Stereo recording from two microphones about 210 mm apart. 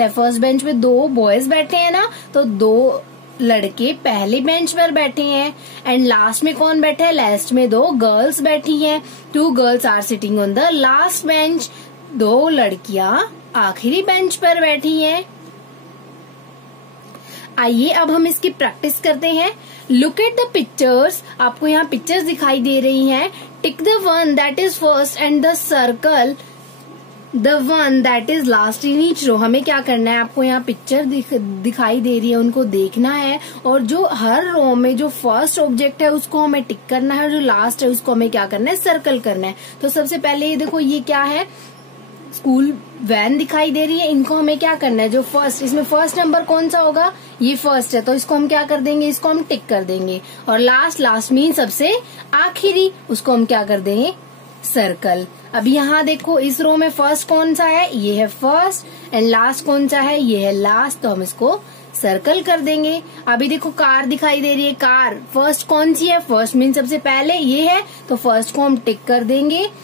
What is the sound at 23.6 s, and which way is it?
Speech, 50° left (ahead or behind).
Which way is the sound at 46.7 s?
45° left (ahead or behind).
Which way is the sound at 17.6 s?
55° left (ahead or behind).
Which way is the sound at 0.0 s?
50° left (ahead or behind).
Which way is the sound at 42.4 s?
45° left (ahead or behind).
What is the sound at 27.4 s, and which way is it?
Speech, 55° left (ahead or behind).